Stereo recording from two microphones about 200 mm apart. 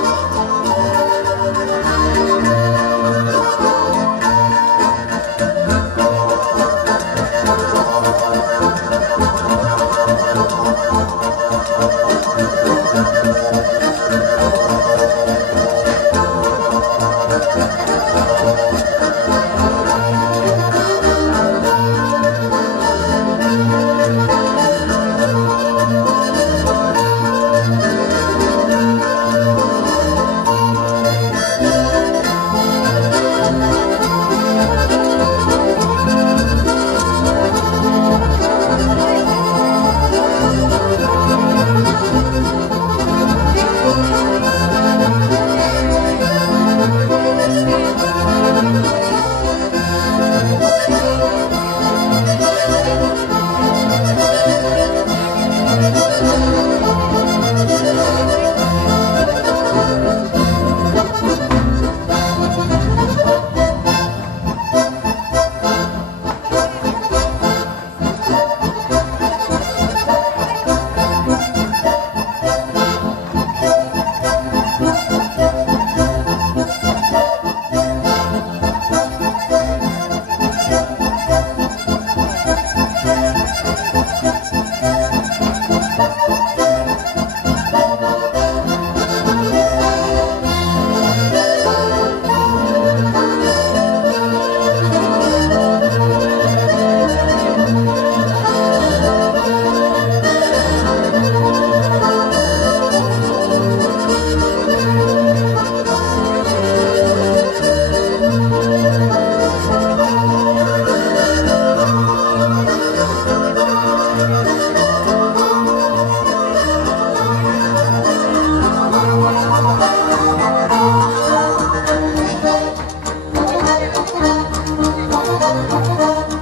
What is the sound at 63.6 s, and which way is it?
Music, 45° right (ahead or behind).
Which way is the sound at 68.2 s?
45° right (ahead or behind).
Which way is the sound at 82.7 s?
45° right (ahead or behind).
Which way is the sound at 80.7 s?
45° right (ahead or behind).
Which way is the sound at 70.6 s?
45° right (ahead or behind).